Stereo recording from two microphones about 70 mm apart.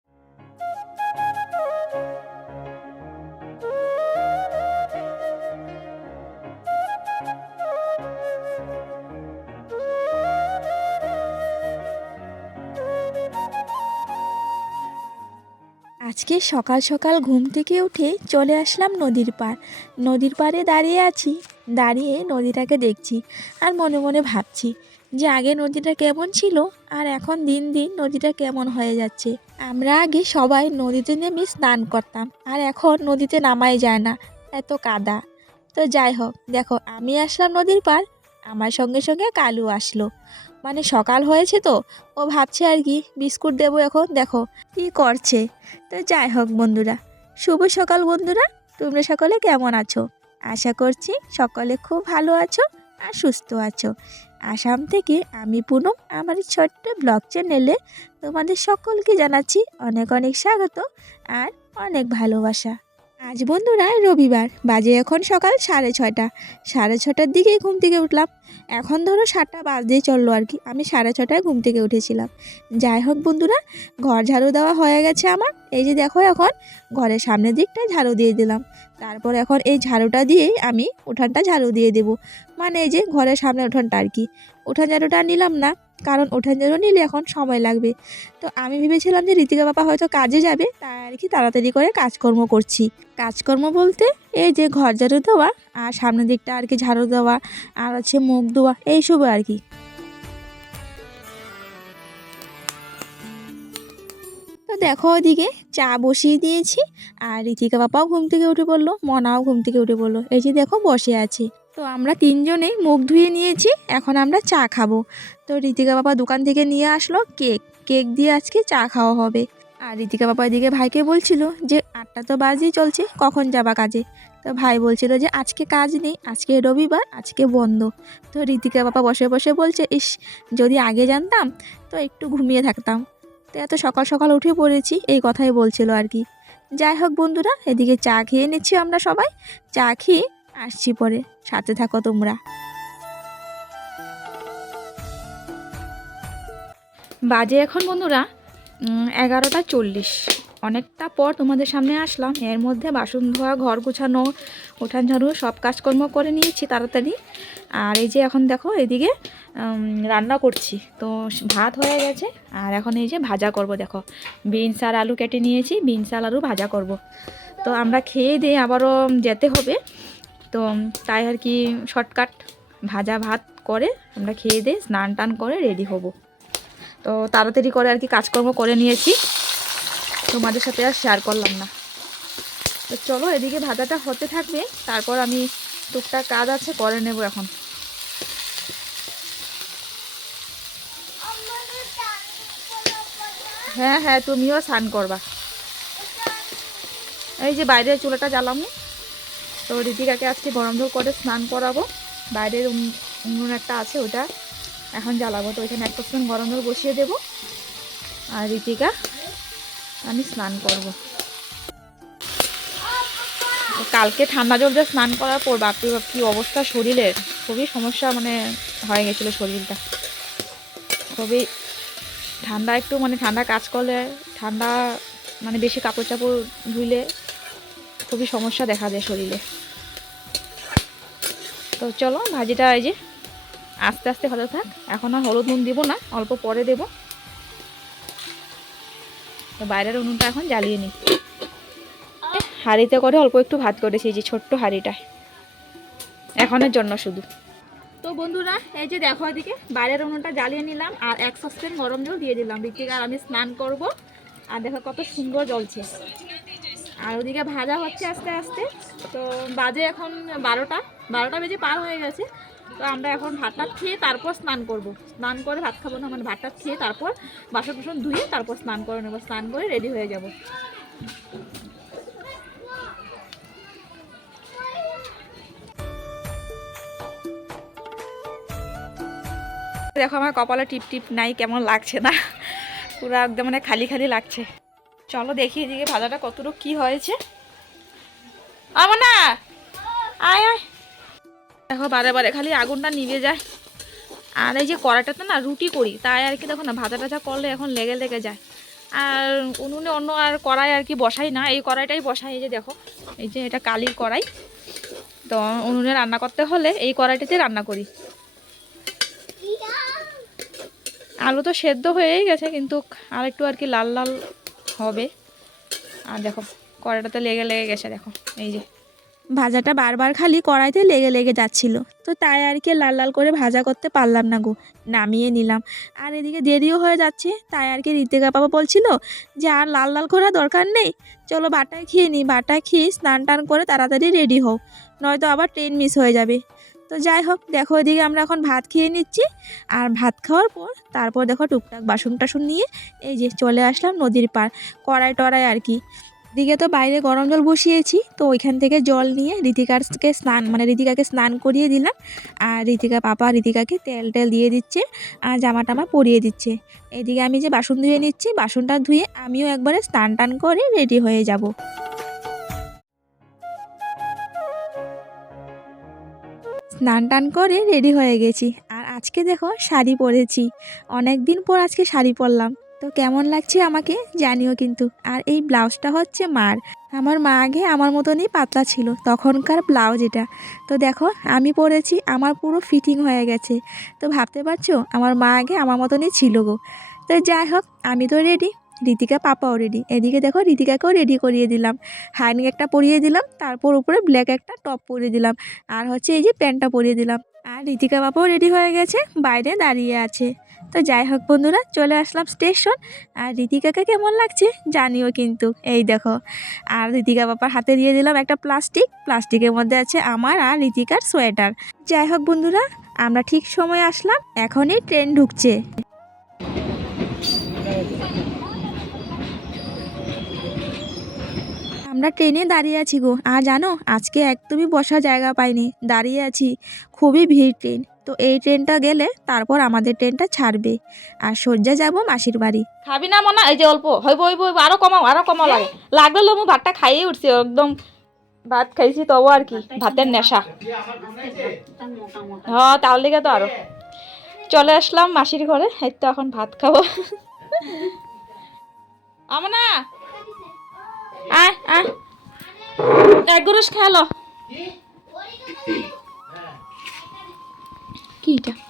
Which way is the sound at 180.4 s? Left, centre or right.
Right.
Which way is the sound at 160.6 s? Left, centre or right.
Right.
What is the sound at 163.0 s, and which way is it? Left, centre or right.
A woman's voice, centre.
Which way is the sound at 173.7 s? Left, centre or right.
Right.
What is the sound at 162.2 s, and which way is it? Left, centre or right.
Speech, left.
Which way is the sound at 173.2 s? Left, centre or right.
Centre.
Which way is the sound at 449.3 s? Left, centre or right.
Right.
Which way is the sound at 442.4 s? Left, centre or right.
Right.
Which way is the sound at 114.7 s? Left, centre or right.
Right.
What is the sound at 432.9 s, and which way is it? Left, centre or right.
Speech, centre.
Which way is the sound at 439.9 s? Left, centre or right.
Right.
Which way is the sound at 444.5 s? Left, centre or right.
Centre.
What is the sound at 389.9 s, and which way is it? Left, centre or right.
Speech, right.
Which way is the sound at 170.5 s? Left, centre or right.
Centre.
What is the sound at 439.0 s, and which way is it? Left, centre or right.
A woman's voice, right.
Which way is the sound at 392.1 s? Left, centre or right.
Right.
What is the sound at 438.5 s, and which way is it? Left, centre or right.
A woman's voice, right.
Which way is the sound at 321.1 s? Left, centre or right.
Right.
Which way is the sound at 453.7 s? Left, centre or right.
Right.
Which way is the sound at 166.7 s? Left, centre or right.
Centre.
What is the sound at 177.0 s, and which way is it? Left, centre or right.
Speech, right.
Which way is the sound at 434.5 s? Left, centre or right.
Centre.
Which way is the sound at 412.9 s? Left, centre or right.
Right.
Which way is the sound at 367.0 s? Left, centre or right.
Right.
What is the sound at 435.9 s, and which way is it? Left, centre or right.
A woman's voice, right.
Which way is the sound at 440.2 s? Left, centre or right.
Right.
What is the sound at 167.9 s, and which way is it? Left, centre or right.
Speech, right.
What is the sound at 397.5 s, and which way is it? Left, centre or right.
A woman's voice, right.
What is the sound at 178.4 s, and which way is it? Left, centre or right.
Speech, centre.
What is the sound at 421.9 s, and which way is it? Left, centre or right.
A woman's voice, right.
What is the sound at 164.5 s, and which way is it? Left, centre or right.
A woman's voice, centre.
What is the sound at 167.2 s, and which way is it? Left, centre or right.
Music, right.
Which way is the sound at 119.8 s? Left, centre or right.
Right.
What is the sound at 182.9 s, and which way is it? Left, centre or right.
Speech, right.